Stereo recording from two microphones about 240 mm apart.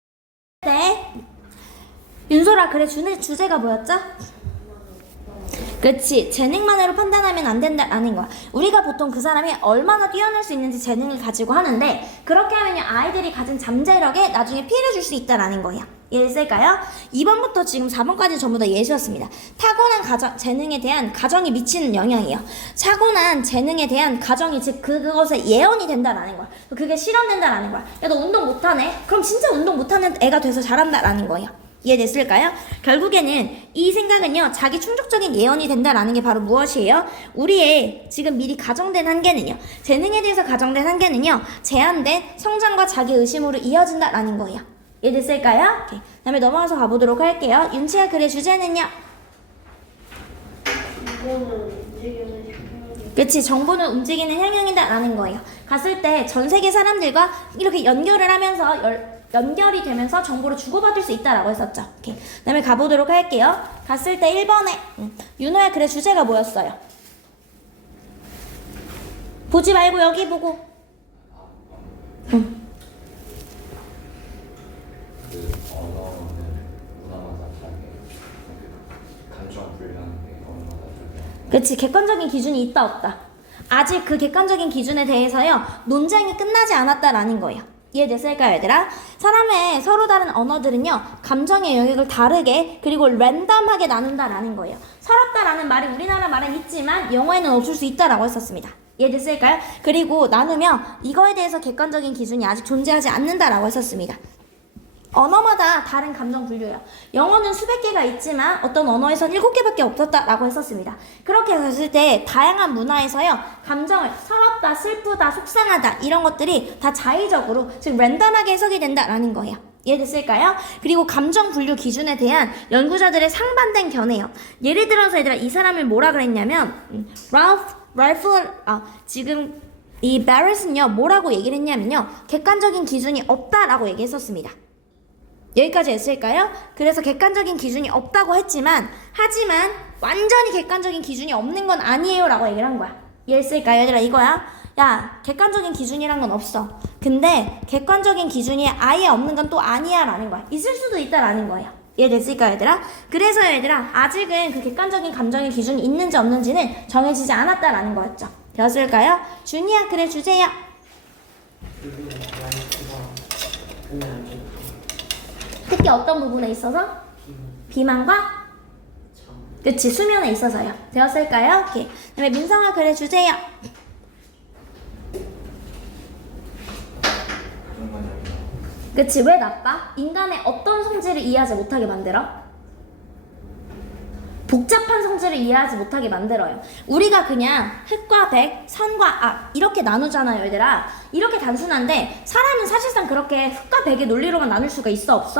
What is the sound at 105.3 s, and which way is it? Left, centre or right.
A woman's voice, right.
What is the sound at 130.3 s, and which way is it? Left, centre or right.
A woman's voice, right.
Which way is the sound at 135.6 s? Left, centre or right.
Right.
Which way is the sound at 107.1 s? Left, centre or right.
Right.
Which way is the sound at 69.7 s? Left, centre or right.
Right.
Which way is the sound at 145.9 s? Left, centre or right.
Right.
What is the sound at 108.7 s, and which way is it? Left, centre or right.
A woman's voice, right.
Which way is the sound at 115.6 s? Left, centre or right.
Right.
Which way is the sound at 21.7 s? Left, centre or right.
Right.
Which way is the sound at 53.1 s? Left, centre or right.
Right.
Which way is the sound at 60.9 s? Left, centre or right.
Right.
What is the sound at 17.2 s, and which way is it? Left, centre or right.
A woman's voice, right.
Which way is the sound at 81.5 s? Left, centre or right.
Right.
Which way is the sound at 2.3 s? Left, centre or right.
Right.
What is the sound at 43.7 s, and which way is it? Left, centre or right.
A woman's voice, right.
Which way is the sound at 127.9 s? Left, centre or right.
Right.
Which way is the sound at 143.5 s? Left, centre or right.
Right.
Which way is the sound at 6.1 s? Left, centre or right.
Right.